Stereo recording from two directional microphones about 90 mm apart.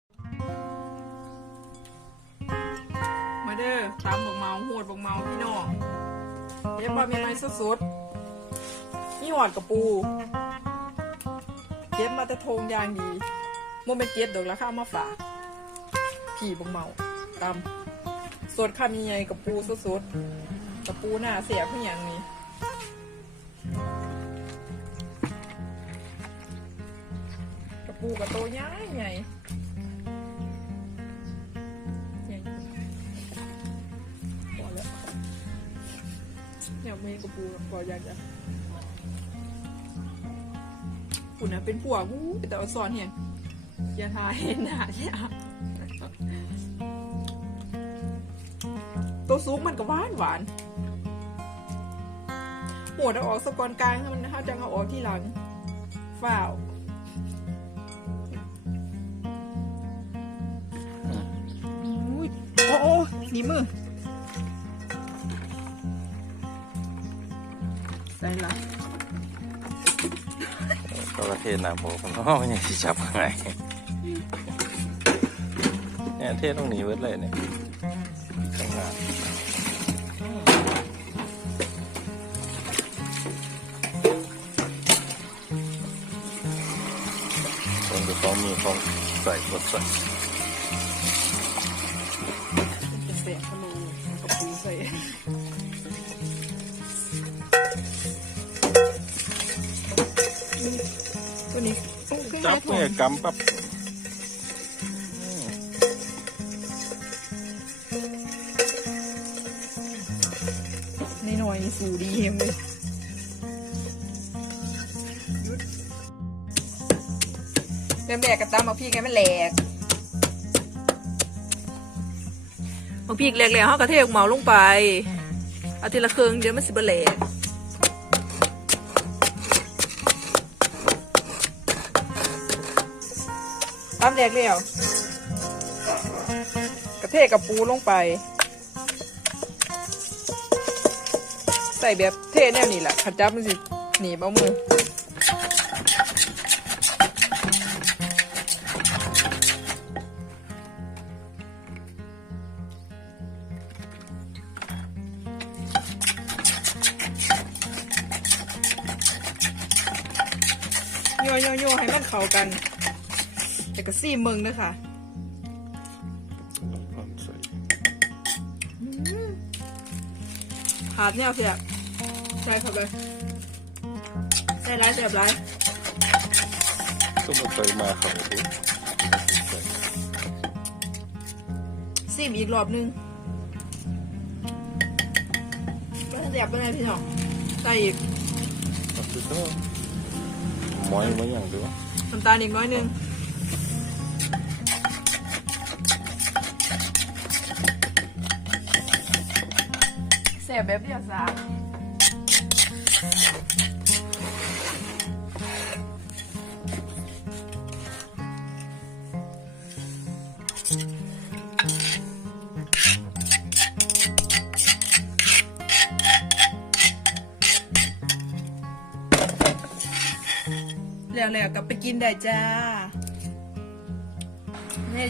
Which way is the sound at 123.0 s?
5° right (ahead or behind).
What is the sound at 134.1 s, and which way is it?
Speech, 5° left (ahead or behind).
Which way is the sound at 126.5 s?
25° right (ahead or behind).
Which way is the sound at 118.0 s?
Centre (ahead or behind).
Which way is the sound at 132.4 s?
5° left (ahead or behind).